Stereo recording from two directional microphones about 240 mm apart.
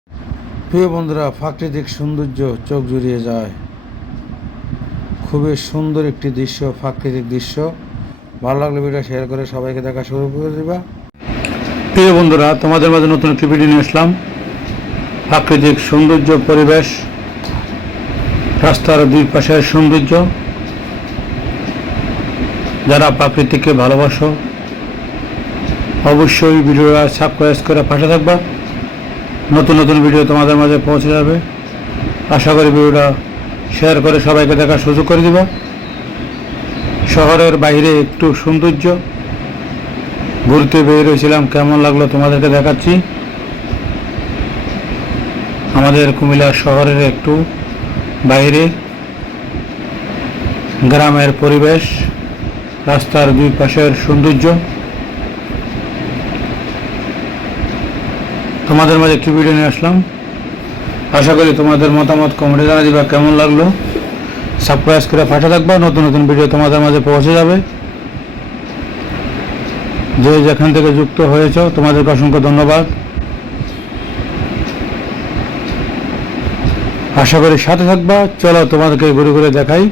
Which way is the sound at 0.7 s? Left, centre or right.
Centre.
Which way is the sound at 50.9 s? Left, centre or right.
Centre.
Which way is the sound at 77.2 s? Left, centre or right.
Centre.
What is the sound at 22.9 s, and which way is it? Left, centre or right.
A man's voice, centre.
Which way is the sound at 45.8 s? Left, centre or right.
Centre.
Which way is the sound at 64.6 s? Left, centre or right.
Centre.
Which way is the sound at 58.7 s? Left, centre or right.
Centre.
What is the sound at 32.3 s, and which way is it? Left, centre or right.
A man's voice, centre.